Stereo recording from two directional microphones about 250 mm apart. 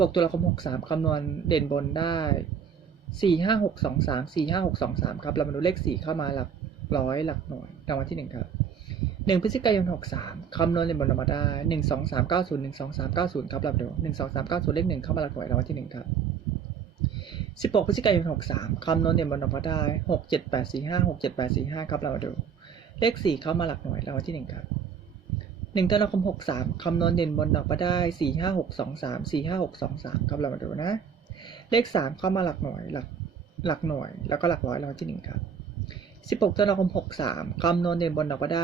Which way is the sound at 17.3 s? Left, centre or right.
Centre.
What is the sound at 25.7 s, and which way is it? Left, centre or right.
Speech, centre.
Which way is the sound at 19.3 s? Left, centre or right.
Centre.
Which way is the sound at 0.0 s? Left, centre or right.
Centre.